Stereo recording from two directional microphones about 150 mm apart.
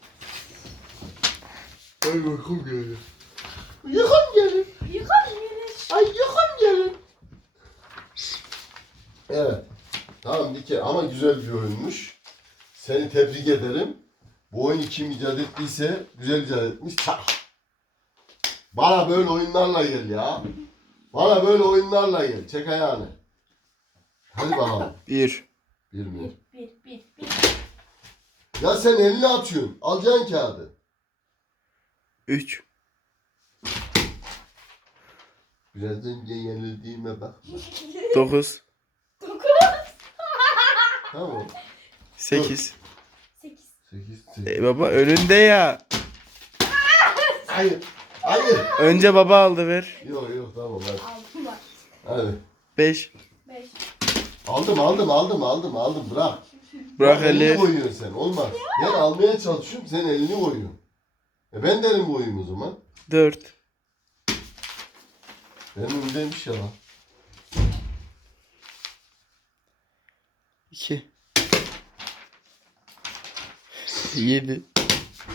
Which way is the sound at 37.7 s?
15° right (ahead or behind).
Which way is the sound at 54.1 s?
15° left (ahead or behind).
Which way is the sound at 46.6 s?
Centre (ahead or behind).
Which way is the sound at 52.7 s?
15° right (ahead or behind).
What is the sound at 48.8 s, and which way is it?
Speech, 15° right (ahead or behind).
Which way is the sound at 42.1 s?
15° right (ahead or behind).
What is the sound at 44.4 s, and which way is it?
Speech, 15° right (ahead or behind).